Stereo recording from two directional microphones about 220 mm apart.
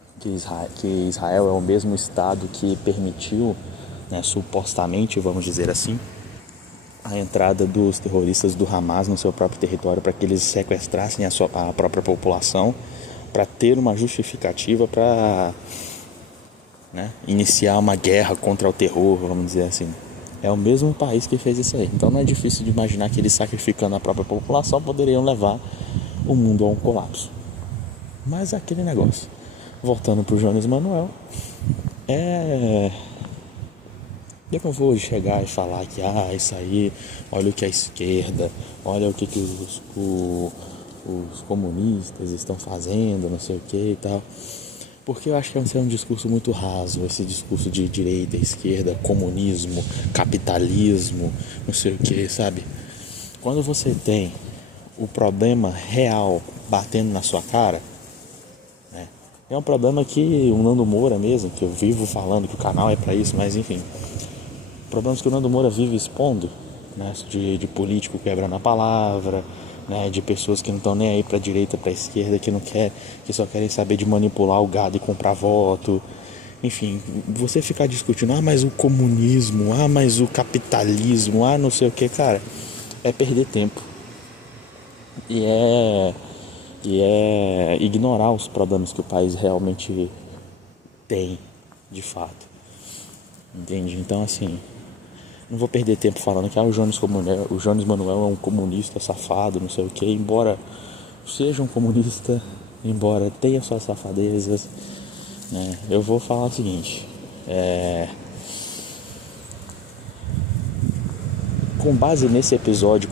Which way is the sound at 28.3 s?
30° left (ahead or behind).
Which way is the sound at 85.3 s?
25° left (ahead or behind).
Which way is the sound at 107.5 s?
25° left (ahead or behind).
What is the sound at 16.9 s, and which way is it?
Speech, 35° left (ahead or behind).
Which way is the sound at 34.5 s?
25° left (ahead or behind).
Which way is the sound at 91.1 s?
30° left (ahead or behind).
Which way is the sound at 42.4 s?
30° left (ahead or behind).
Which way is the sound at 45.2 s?
30° left (ahead or behind).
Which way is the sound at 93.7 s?
30° left (ahead or behind).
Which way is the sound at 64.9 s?
30° left (ahead or behind).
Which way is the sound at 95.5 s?
30° left (ahead or behind).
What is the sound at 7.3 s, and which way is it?
Speech, 35° left (ahead or behind).